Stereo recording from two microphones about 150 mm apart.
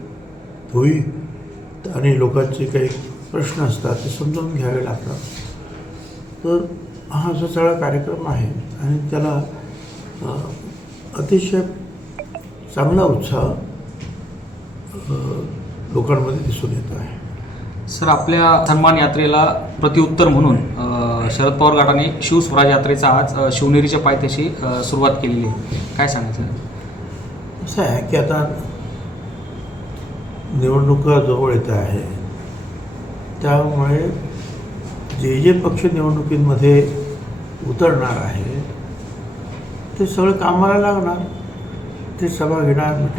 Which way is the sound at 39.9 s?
15° left (ahead or behind).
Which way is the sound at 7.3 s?
10° left (ahead or behind).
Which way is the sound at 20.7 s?
35° left (ahead or behind).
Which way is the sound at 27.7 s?
15° left (ahead or behind).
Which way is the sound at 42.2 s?
15° left (ahead or behind).